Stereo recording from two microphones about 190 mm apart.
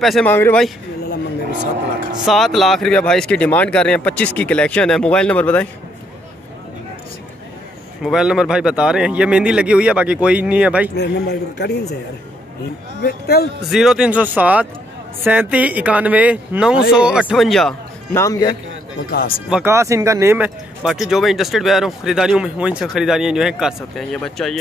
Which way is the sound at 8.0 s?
Centre (ahead or behind).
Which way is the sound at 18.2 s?
20° left (ahead or behind).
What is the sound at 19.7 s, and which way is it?
Speech, 15° right (ahead or behind).